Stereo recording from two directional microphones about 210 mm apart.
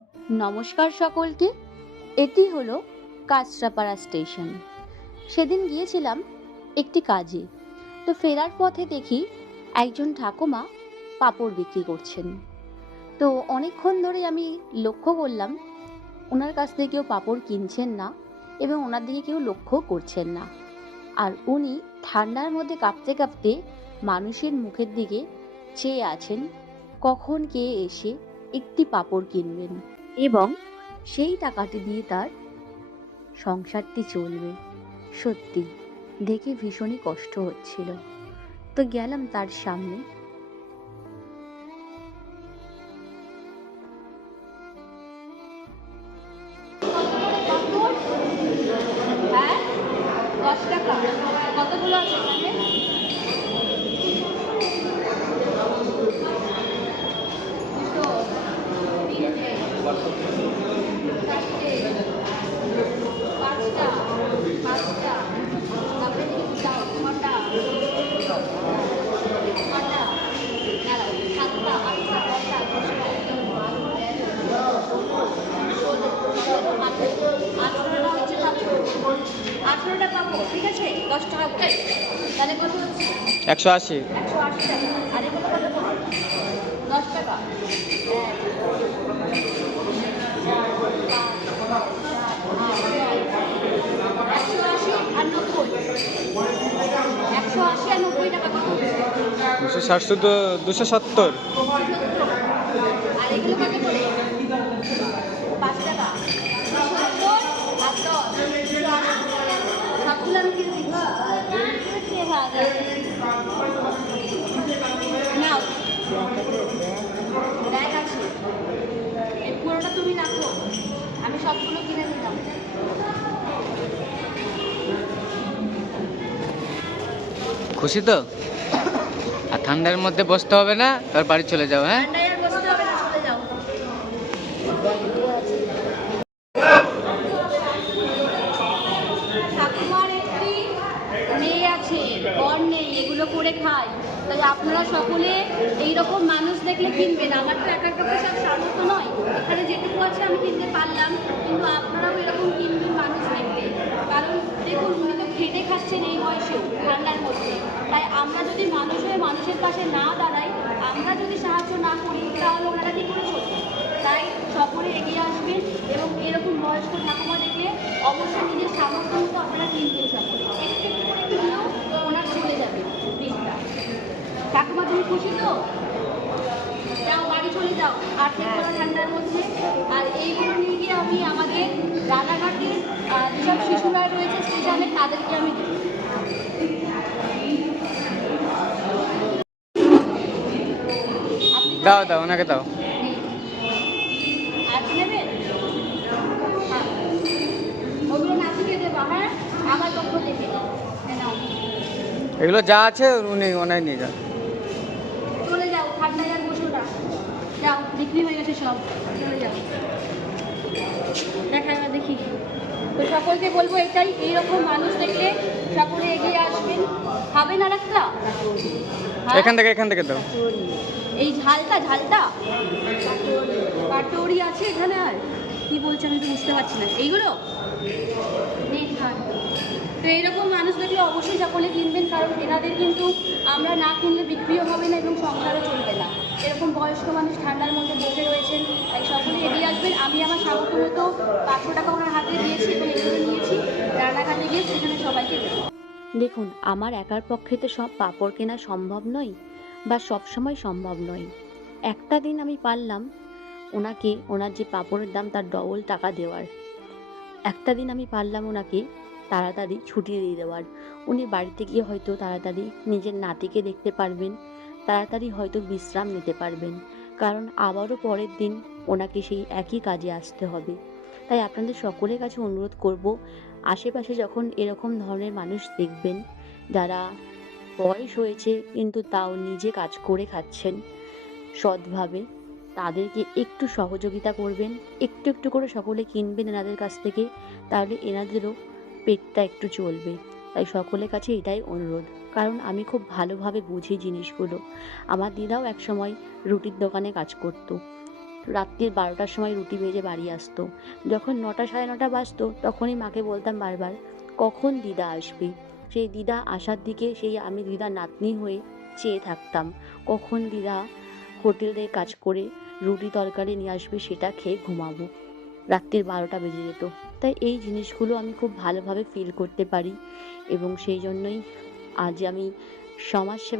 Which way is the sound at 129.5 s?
5° left (ahead or behind).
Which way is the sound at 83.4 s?
Centre (ahead or behind).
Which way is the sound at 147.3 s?
45° right (ahead or behind).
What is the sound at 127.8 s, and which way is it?
Speech, 5° left (ahead or behind).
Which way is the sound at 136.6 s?
Centre (ahead or behind).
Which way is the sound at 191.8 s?
5° right (ahead or behind).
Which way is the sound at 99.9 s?
Centre (ahead or behind).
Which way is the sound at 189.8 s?
Centre (ahead or behind).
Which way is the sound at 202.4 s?
10° right (ahead or behind).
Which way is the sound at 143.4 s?
25° right (ahead or behind).